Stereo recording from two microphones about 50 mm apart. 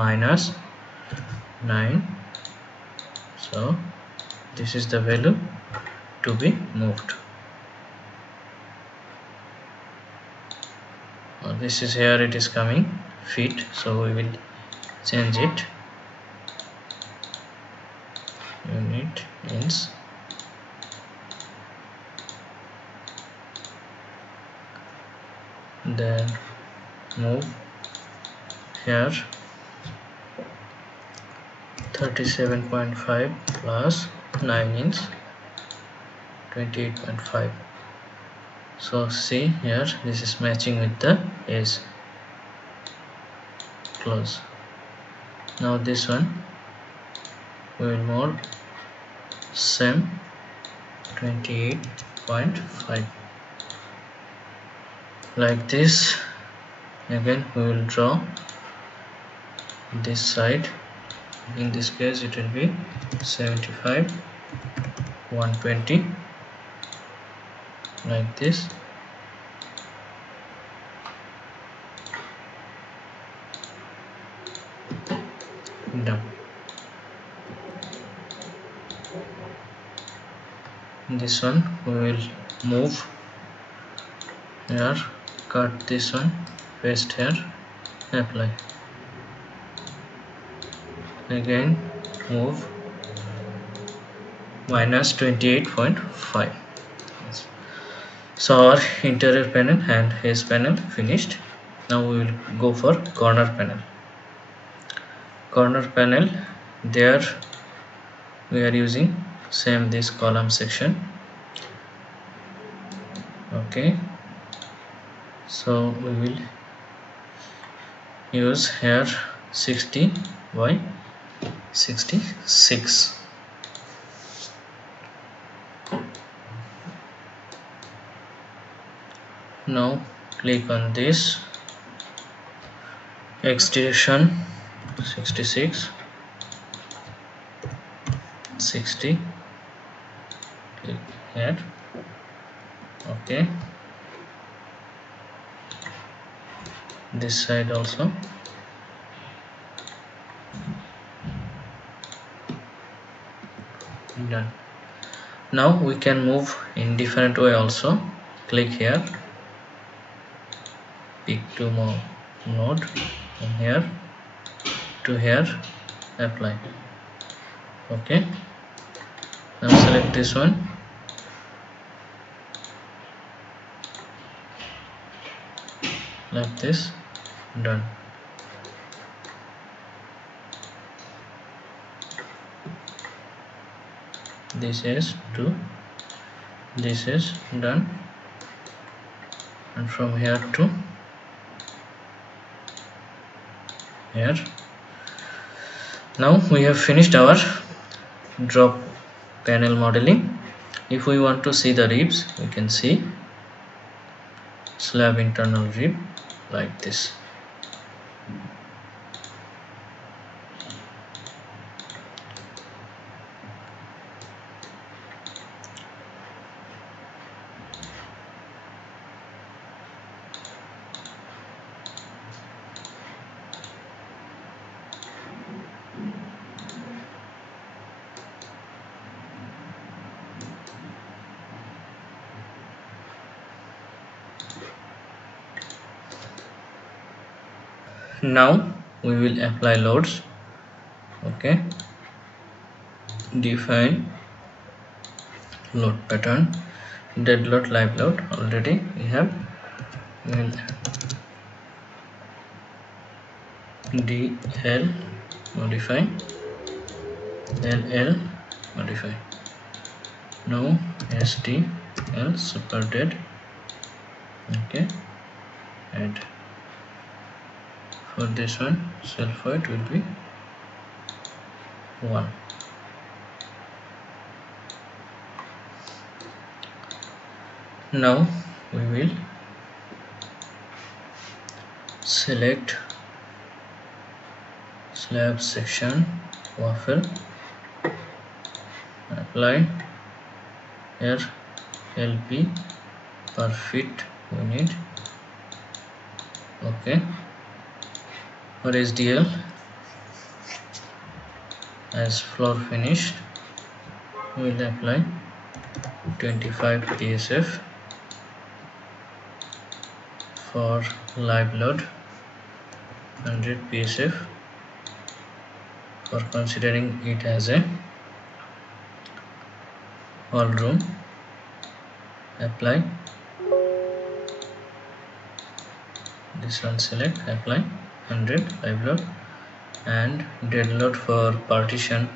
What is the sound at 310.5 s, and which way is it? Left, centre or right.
Speech, centre.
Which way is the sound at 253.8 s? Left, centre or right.
Centre.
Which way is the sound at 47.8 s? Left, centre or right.
Centre.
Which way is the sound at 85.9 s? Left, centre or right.
Centre.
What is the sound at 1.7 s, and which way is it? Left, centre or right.
Speech, centre.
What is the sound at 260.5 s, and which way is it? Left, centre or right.
Speech, centre.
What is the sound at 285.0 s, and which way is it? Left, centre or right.
Speech, centre.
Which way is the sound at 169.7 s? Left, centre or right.
Centre.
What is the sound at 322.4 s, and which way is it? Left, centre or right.
Speech, centre.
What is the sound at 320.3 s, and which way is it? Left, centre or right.
Speech, centre.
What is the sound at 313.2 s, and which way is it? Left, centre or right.
Speech, centre.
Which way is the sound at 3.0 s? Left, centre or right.
Right.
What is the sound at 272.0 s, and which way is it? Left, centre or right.
Speech, centre.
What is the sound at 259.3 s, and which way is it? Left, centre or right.
Music, right.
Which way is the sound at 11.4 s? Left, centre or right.
Centre.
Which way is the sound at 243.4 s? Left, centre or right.
Centre.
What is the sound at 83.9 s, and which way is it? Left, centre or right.
Tick-tock, right.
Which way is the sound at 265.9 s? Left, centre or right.
Centre.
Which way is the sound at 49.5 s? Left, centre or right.
Centre.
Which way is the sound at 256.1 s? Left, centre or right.
Right.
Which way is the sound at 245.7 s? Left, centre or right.
Centre.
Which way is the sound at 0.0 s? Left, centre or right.
Centre.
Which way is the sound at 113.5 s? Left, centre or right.
Centre.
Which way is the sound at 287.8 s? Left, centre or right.
Right.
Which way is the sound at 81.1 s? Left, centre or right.
Centre.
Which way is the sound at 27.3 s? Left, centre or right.
Right.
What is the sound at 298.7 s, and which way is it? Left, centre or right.
Speech, centre.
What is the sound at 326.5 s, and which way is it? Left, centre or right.
Speech, centre.